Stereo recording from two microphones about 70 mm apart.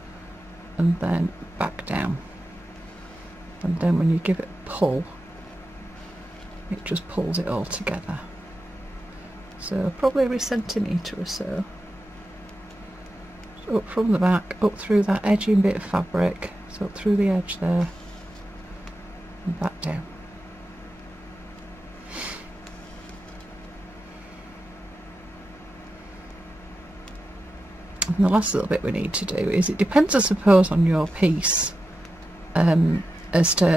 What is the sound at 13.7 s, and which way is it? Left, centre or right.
Speech, centre.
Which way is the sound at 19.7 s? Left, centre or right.
Centre.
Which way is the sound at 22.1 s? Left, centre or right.
Centre.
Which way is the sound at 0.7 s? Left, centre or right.
Right.